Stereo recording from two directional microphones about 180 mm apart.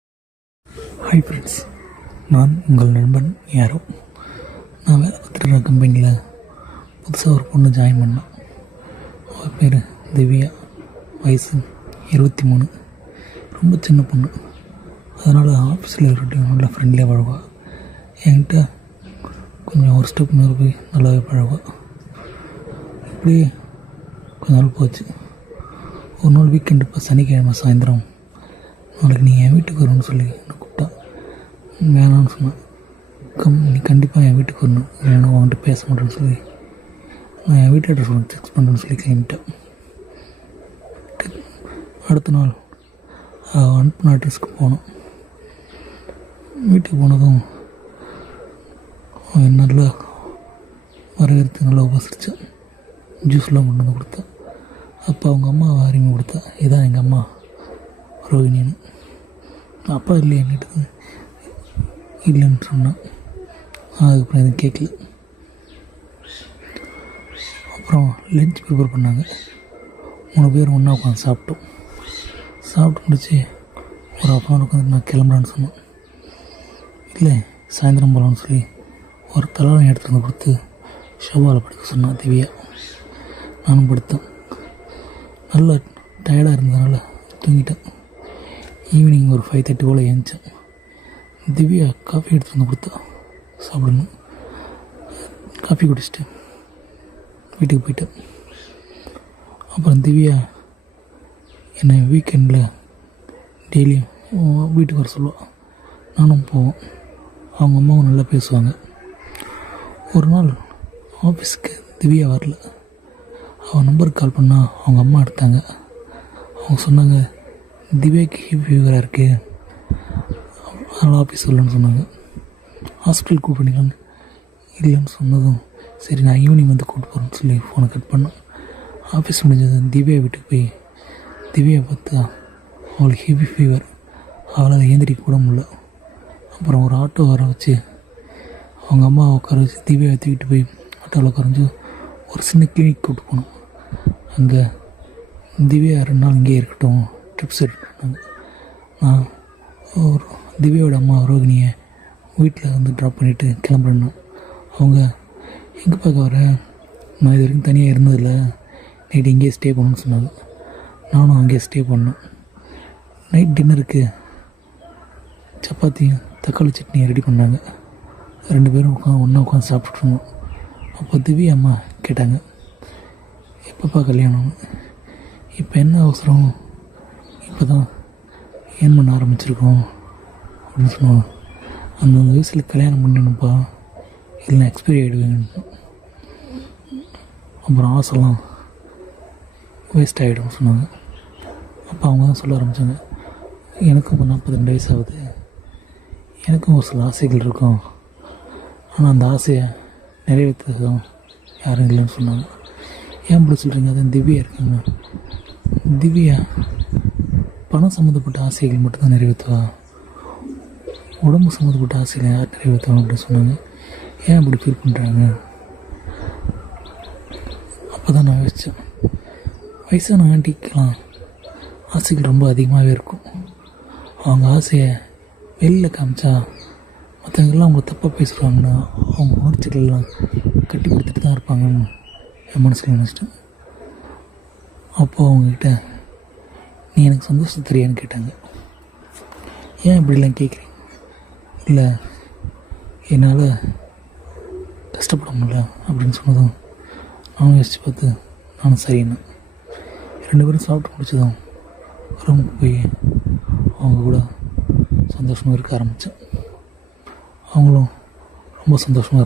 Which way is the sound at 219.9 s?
50° right (ahead or behind).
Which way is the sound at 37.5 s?
50° right (ahead or behind).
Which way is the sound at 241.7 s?
50° right (ahead or behind).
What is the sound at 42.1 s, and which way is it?
Speech, 55° right (ahead or behind).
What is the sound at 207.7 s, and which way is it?
Speech, 45° right (ahead or behind).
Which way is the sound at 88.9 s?
55° right (ahead or behind).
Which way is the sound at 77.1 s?
55° right (ahead or behind).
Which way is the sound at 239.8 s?
45° right (ahead or behind).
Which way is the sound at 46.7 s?
50° right (ahead or behind).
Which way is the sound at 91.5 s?
60° right (ahead or behind).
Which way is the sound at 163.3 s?
50° right (ahead or behind).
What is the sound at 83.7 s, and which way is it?
Speech, 55° right (ahead or behind).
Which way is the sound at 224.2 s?
50° right (ahead or behind).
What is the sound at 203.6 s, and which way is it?
Speech, 45° right (ahead or behind).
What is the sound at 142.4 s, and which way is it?
Speech, 55° right (ahead or behind).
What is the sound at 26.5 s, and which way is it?
Speech, 50° right (ahead or behind).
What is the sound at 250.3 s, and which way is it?
Speech, 40° right (ahead or behind).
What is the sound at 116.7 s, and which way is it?
Speech, 55° right (ahead or behind).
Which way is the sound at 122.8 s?
55° right (ahead or behind).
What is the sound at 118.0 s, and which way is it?
Speech, 55° right (ahead or behind).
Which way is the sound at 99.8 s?
55° right (ahead or behind).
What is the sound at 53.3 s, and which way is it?
Speech, 55° right (ahead or behind).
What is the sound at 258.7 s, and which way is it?
Speech, 45° right (ahead or behind).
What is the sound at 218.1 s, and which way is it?
Speech, 45° right (ahead or behind).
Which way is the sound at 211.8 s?
50° right (ahead or behind).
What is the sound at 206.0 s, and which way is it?
Speech, 50° right (ahead or behind).